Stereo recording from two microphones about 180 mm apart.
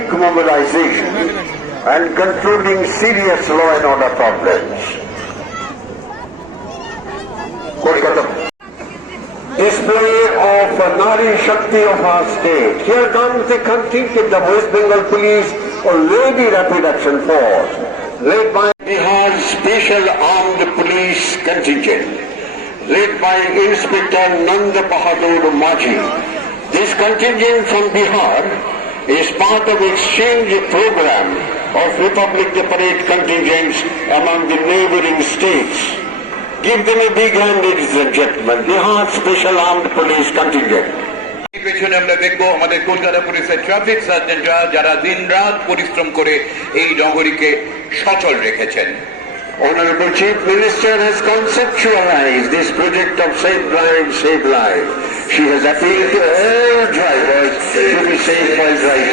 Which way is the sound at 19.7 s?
60° left (ahead or behind).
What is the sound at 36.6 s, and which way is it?
A man's voice, 40° left (ahead or behind).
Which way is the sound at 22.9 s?
60° left (ahead or behind).